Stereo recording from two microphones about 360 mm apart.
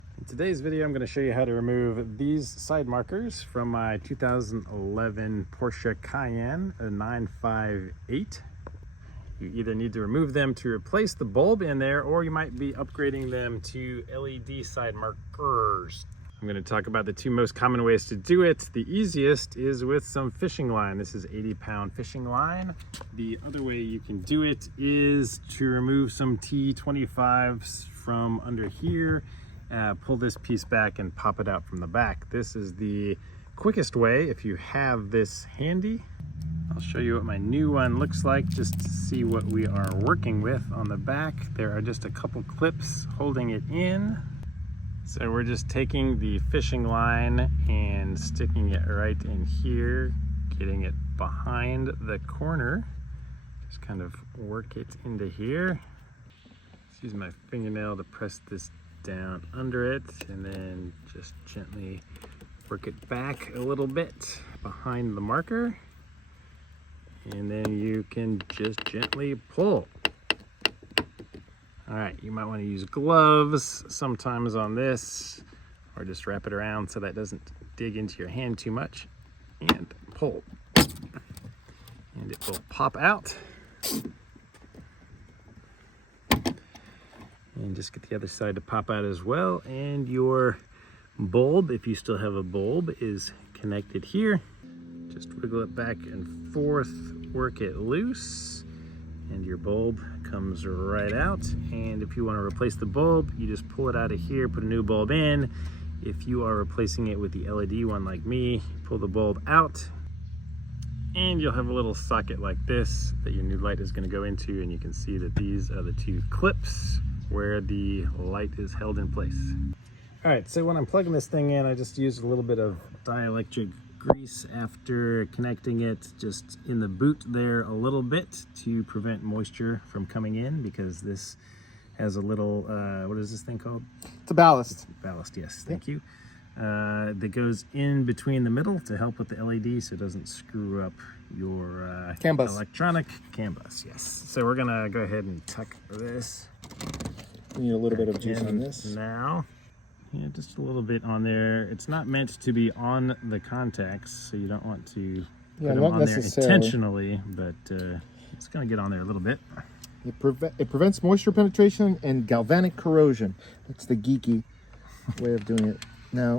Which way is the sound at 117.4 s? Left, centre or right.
Right.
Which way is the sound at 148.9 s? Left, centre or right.
Left.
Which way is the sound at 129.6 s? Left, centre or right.
Left.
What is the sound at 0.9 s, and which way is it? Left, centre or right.
Speech, right.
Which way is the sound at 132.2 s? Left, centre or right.
Left.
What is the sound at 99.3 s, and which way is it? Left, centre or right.
Speech, right.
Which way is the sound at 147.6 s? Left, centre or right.
Centre.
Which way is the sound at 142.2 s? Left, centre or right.
Centre.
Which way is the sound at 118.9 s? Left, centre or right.
Right.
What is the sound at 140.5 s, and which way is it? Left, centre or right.
Speech, left.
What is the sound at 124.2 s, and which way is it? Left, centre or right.
Speech, left.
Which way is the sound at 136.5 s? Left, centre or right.
Left.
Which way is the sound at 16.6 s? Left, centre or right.
Centre.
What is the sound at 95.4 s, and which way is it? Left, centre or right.
Speech, right.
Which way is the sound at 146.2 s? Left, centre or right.
Centre.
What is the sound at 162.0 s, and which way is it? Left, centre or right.
Speech, centre.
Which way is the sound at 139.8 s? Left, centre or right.
Centre.